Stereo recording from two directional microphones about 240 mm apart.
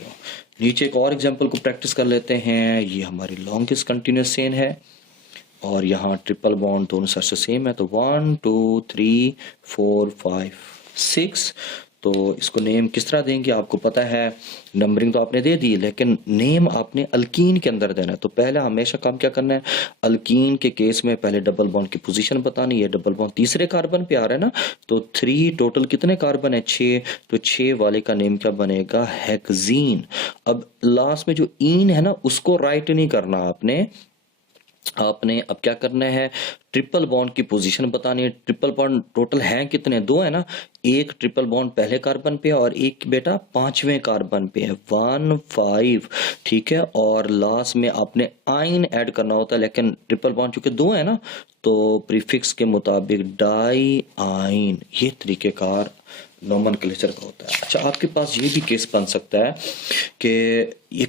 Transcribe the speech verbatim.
नीचे एक और एग्जांपल को प्रैक्टिस कर लेते हैं। ये हमारी लॉन्गेस्ट कंटिन्यूस चेन है और यहाँ ट्रिपल बॉन्ड दोनों साइड से सेम है, तो one two three four five six. तो इसको नेम किस तरह देंगे आपको पता है, नंबरिंग तो आपने दे दी लेकिन नेम आपने अल्कीन के अंदर देना है। तो पहले हमेशा काम क्या करना है, अल्कीन के केस में पहले डबल बॉन्ड की पोजीशन बतानी है। डबल बॉन्ड तीसरे कार्बन पे आ रहा है ना, तो थ्री टोटल कितने कार्बन है, छः, तो छः वाले का नेम क्या बनेगा, हेक्सीन। अब लास्ट में जो ईन है ना उसको राइट नहीं करना आपने, आपने अब क्या करना है, ट्रिपल बॉन्ड की पोजीशन बतानी है। ट्रिपल बॉन्ड टोटल हैं कितने, दो है ना, एक ट्रिपल बॉन्ड पहले कार्बन पे और एक बेटा पांचवें कार्बन पे है, वन फाइव, ठीक है। और लास्ट में आपने आइन ऐड करना होता है, लेकिन ट्रिपल बॉन्ड चूंकि दो है ना तो प्रीफिक्स के मुताबिक डाई आइन, ये तरीकेकार नोमेनक्लेचर का होता है। अच्छा, आपके पास ये भी केस बन सकता है कि ये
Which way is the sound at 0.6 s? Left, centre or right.
Left.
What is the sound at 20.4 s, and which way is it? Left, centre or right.
Speech, left.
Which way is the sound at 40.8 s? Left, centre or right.
Left.